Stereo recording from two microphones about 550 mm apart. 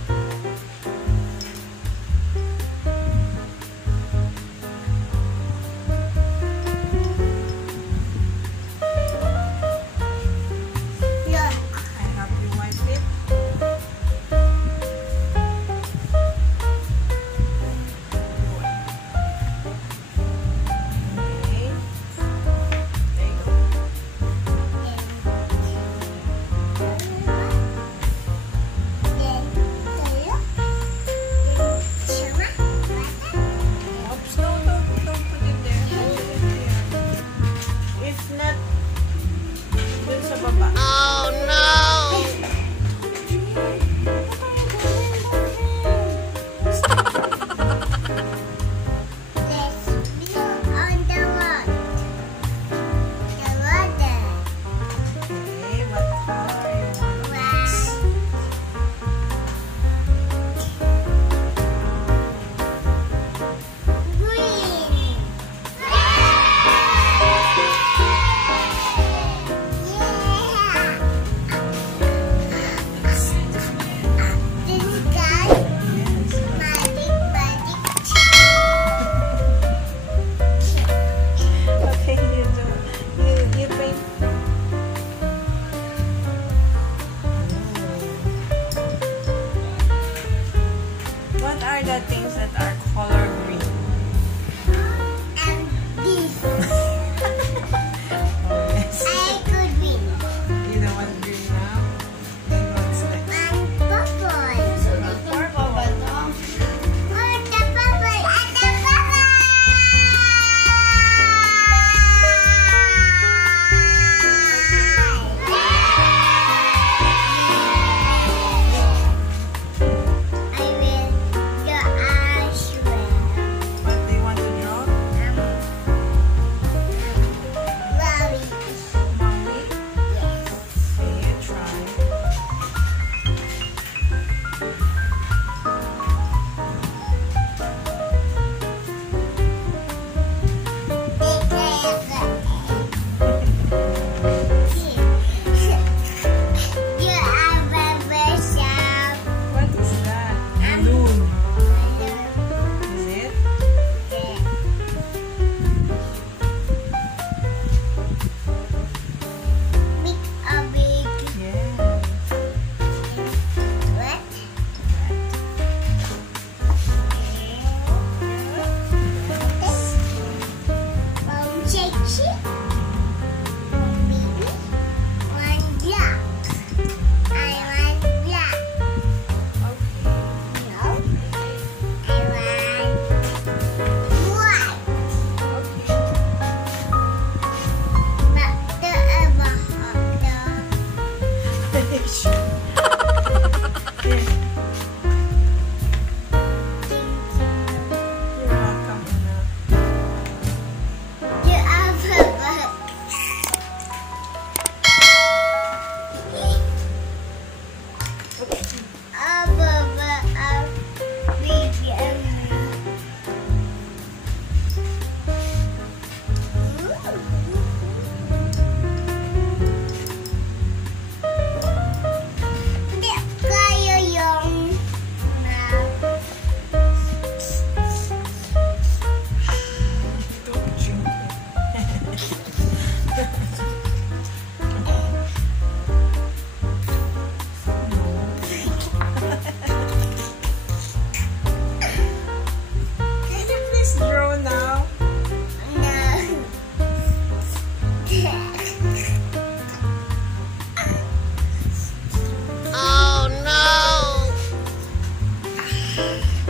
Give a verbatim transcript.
The things that are color green. And this. Oh, yes. I could green. You don't want green now? Then what's next? And purple. So the purple, but no. Oh, the purple. And the purple.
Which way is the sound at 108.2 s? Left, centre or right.
Right.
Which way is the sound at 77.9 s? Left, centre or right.
Centre.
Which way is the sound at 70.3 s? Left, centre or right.
Right.